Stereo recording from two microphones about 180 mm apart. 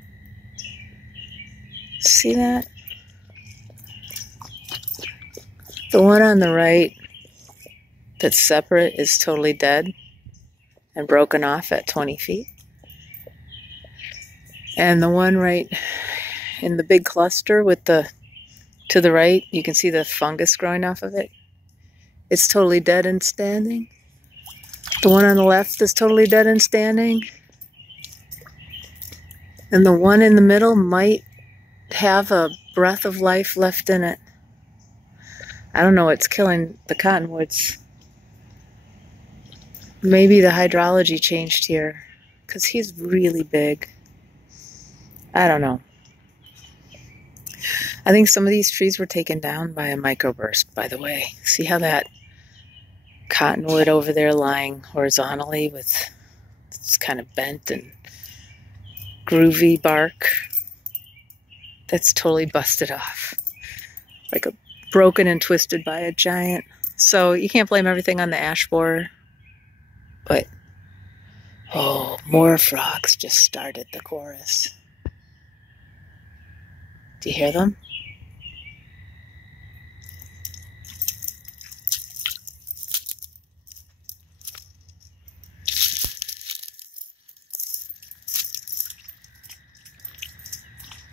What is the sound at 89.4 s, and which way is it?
Biting, centre (ahead or behind).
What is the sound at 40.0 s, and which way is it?
Speech, 10° right (ahead or behind).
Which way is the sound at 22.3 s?
15° right (ahead or behind).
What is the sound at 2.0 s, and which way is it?
Speech, 15° right (ahead or behind).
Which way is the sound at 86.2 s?
30° right (ahead or behind).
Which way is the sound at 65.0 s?
10° right (ahead or behind).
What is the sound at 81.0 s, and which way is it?
Drip, 20° right (ahead or behind).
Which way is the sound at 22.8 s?
15° right (ahead or behind).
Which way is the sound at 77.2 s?
Centre (ahead or behind).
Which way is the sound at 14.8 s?
10° right (ahead or behind).